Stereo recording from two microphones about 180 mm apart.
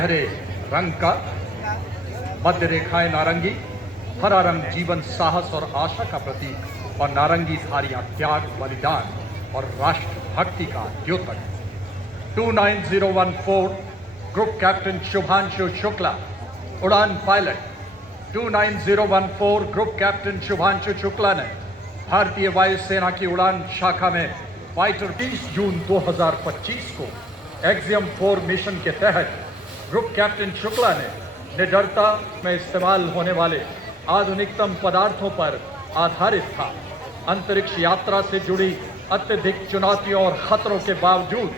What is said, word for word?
हरे रंग का मध्य रेखाएं नारंगी, हरा रंग जीवन, साहस और आशा का प्रतीक और नारंगी धारियां त्याग, बलिदान और राष्ट्र भक्ति का द्योतक। To nine zero one four group captain Shubhanshu Shukla, उड़ान pilot to nine zero one four group captain Shubhanshu Shukla ने भारतीय वायुसेना की उड़ान शाखा में फाइटर तीस जून दो हज़ार पच्चीस को एक्सियम फोर मिशन के तहत ग्रुप कैप्टन शुक्ला ने निडरता में इस्तेमाल होने वाले आधुनिकतम पदार्थों पर आधारित था। अंतरिक्ष यात्रा से जुड़ी अत्यधिक चुनौतियों और खतरों के बावजूद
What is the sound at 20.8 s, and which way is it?
A man's voice, 20° right (ahead or behind).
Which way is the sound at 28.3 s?
15° right (ahead or behind).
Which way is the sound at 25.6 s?
10° right (ahead or behind).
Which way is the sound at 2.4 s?
15° right (ahead or behind).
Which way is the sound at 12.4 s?
15° right (ahead or behind).